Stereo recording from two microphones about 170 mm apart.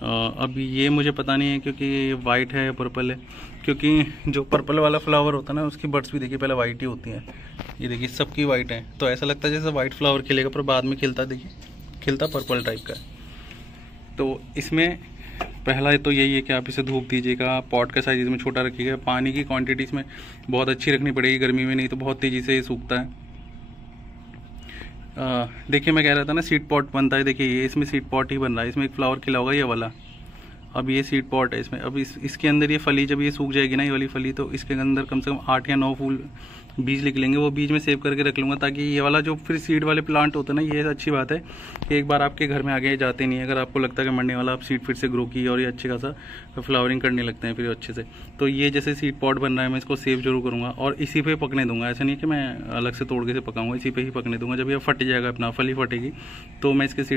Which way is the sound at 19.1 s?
5° right (ahead or behind).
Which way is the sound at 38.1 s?
Centre (ahead or behind).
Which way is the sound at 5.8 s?
10° right (ahead or behind).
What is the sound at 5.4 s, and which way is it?
Speech, 10° left (ahead or behind).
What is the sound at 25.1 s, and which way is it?
Speech, 15° right (ahead or behind).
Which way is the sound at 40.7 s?
10° right (ahead or behind).